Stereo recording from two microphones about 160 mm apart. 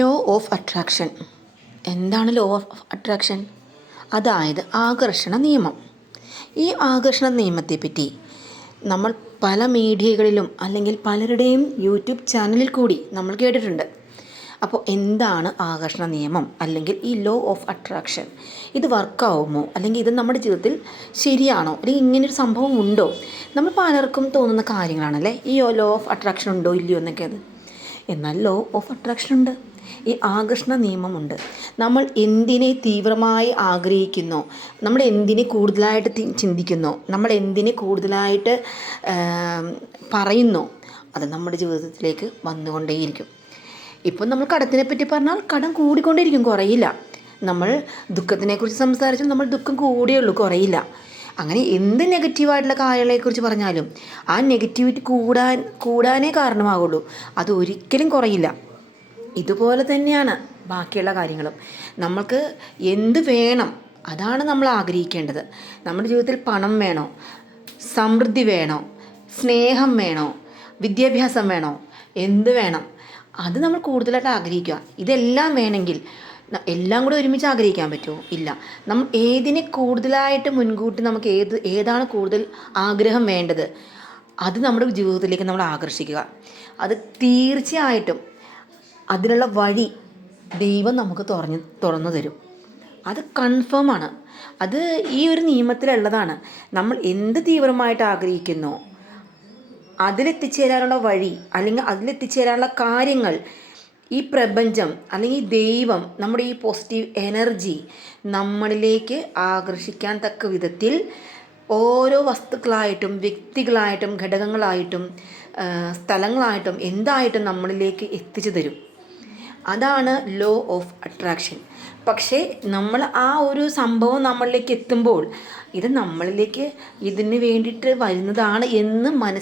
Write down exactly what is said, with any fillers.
Law of attraction. എന്താണ് law of attraction? അതായത് ആകർഷണ നിയമം. ഈ ആകർഷണ നിയമത്തെപ്പറ്റി നമ്മൾ പല മീഡിയകളിലും അല്ലെങ്കിൽ പലരുടെയും യൂട്യൂബ് ചാനലിൽ കൂടി നമ്മൾ കേട്ടിട്ടുണ്ട്. അപ്പോൾ എന്താണ് ആകർഷണ നിയമം അല്ലെങ്കിൽ ഈ ലോ ഓഫ് അട്രാക്ഷൻ? ഇത് വർക്കാവുമോ അല്ലെങ്കിൽ ഇത് നമ്മുടെ ജീവിതത്തിൽ ശരിയാണോ അല്ലെങ്കിൽ ഇങ്ങനൊരു സംഭവം ഉണ്ടോ? നമ്മൾ പലർക്കും തോന്നുന്ന കാര്യങ്ങളാണല്ലേ ഈ ലോ ഓഫ് അട്രാക്ഷൻ ഉണ്ടോ ഇല്ലയോ എന്നൊക്കെ. അത് എന്നാൽ ലോ ഓഫ് അട്രാക്ഷൻ ഉണ്ട്, ഈ ആകർഷണ നിയമമുണ്ട്. നമ്മൾ എന്തിനെ തീവ്രമായി ആഗ്രഹിക്കുന്നോ, നമ്മൾ എന്തിനെ കൂടുതലായിട്ട് ചിന്തിക്കുന്നോ, നമ്മൾ എന്തിനെ കൂടുതലായിട്ട് പറയുന്നോ അത് നമ്മുടെ ജീവിതത്തിലേക്ക് വന്നുകൊണ്ടേയിരിക്കും. ഇപ്പം നമ്മൾ കടത്തിനെ പറ്റി പറഞ്ഞാൽ കടം കൂടിക്കൊണ്ടേയിരിക്കും, കുറയില്ല. നമ്മൾ ദുഃഖത്തിനെക്കുറിച്ച് സംസാരിച്ചാൽ നമ്മൾ ദുഃഖം കൂടിയുള്ളൂ, കുറയില്ല. അങ്ങനെ എന്ത് നെഗറ്റീവായിട്ടുള്ള കാര്യങ്ങളെക്കുറിച്ച് പറഞ്ഞാലും ആ നെഗറ്റിവിറ്റി കൂടാൻ കൂടാനേ കാരണമാകുള്ളൂ, അത് ഒരിക്കലും കുറയില്ല. ഇതുപോലെ തന്നെയാണ് ബാക്കിയുള്ള കാര്യങ്ങളും. നമ്മൾക്ക് എന്ത് വേണം അതാണ് നമ്മൾ ആഗ്രഹിക്കേണ്ടത്. നമ്മുടെ ജീവിതത്തിൽ പണം വേണോ, സമൃദ്ധി വേണോ, സ്നേഹം വേണോ, വിദ്യാഭ്യാസം വേണോ, എന്ത് വേണം അത് നമ്മൾ കൂടുതലായിട്ട് ആഗ്രഹിക്കുക. ഇതെല്ലാം വേണമെങ്കിൽ എല്ലാം കൂടെ ഒരുമിച്ച് ആഗ്രഹിക്കാൻ പറ്റുമോ? ഇല്ല. നമ്മൾ ഏതിനെ കൂടുതലായിട്ട് മുൻകൂട്ടി നമുക്ക് ഏത് ഏതാണ് കൂടുതൽ ആഗ്രഹം വേണ്ടത് അത് നമ്മുടെ ജീവിതത്തിലേക്ക് നമ്മൾ ആകർഷിക്കുക. അത് തീർച്ചയായിട്ടും അതിനുള്ള വഴി ദൈവം നമുക്ക് തുറന്ന് തുറന്നു തരും. അത് കൺഫേമാണ്. അത് ഈ ഒരു നിയമത്തിലുള്ളതാണ്. നമ്മൾ എന്ത് തീവ്രമായിട്ട് ആഗ്രഹിക്കുന്നോ അതിലെത്തിച്ചേരാനുള്ള വഴി അല്ലെങ്കിൽ അതിലെത്തിച്ചേരാനുള്ള കാര്യങ്ങൾ ഈ പ്രപഞ്ചം അല്ലെങ്കിൽ ദൈവം നമ്മുടെ ഈ പോസിറ്റീവ് എനർജി നമ്മളിലേക്ക് ആകർഷിക്കാൻ തക്ക വിധത്തിൽ ഓരോ വസ്തുക്കളായിട്ടും വ്യക്തികളായിട്ടും ഘടകങ്ങളായിട്ടും സ്ഥലങ്ങളായിട്ടും എന്തായിട്ടും നമ്മളിലേക്ക് എത്തിച്ചു തരും. അതാണ് ലോ ഓഫ് അട്രാക്ഷൻ. പക്ഷേ നമ്മൾ ആ ഒരു സംഭവം നമ്മളിലേക്ക് എത്തുമ്പോൾ ഇത് നമ്മളിലേക്ക് ഇതിന് വേണ്ടിയിട്ട് വരുന്നതാണ് എന്ന് മനസ്സിലാക്കി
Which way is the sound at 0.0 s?
25° left (ahead or behind).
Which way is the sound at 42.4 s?
35° left (ahead or behind).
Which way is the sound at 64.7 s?
Centre (ahead or behind).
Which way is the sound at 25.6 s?
15° left (ahead or behind).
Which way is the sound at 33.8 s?
15° left (ahead or behind).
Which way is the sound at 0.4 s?
20° left (ahead or behind).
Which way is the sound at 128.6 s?
Centre (ahead or behind).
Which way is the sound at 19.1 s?
30° left (ahead or behind).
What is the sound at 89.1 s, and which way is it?
A woman's voice, 15° left (ahead or behind).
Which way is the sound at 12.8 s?
10° left (ahead or behind).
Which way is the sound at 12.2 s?
40° left (ahead or behind).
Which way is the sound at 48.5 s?
25° left (ahead or behind).